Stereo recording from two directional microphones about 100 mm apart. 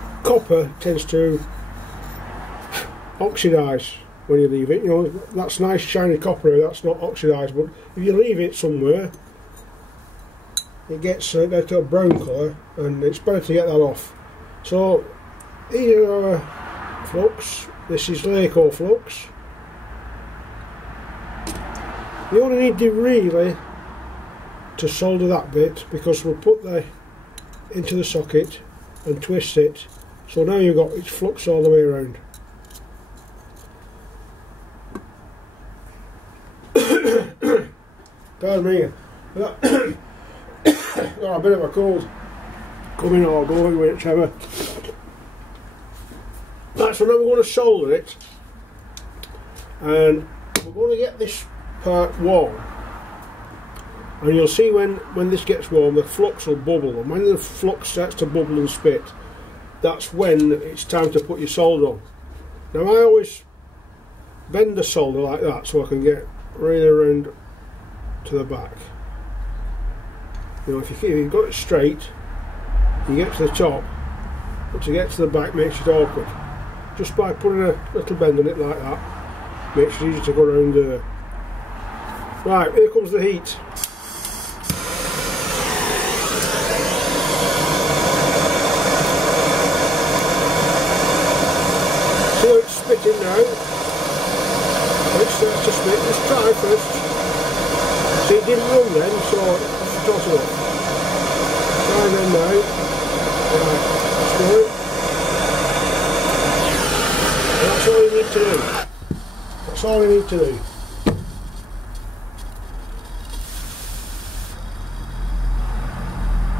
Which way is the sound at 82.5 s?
15° left (ahead or behind).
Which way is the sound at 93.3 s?
Centre (ahead or behind).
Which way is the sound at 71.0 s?
15° left (ahead or behind).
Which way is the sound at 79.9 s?
15° left (ahead or behind).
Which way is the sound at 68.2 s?
15° left (ahead or behind).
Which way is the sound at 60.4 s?
10° left (ahead or behind).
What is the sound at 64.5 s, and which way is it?
Speech, 15° left (ahead or behind).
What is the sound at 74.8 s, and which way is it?
Speech, 15° left (ahead or behind).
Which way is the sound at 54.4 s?
15° left (ahead or behind).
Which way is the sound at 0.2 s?
15° left (ahead or behind).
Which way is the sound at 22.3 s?
15° left (ahead or behind).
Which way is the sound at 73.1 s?
15° left (ahead or behind).